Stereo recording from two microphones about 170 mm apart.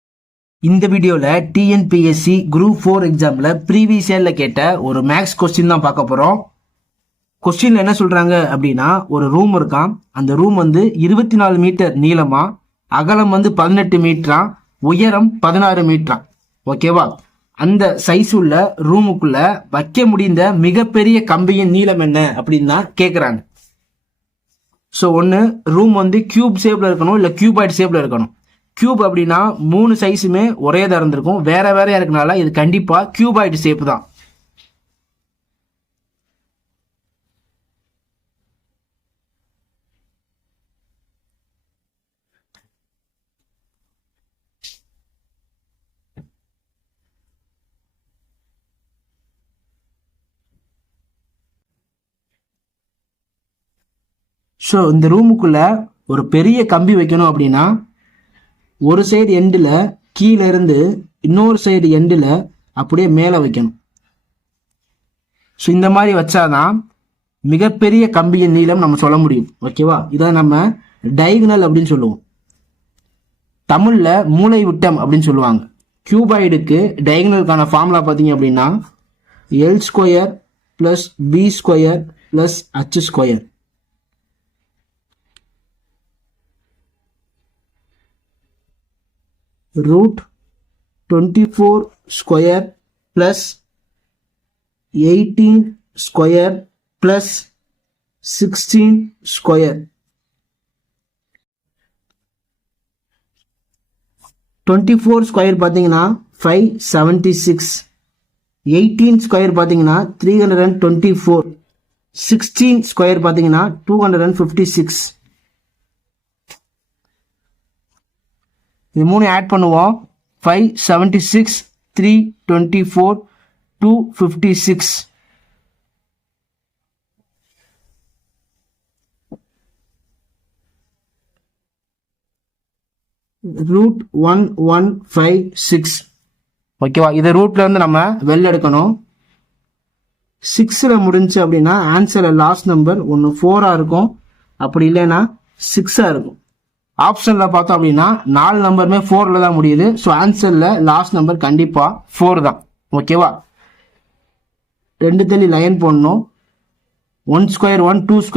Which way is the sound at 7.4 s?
Centre (ahead or behind).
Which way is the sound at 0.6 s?
5° right (ahead or behind).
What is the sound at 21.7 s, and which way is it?
Speech, 35° right (ahead or behind).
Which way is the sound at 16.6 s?
Centre (ahead or behind).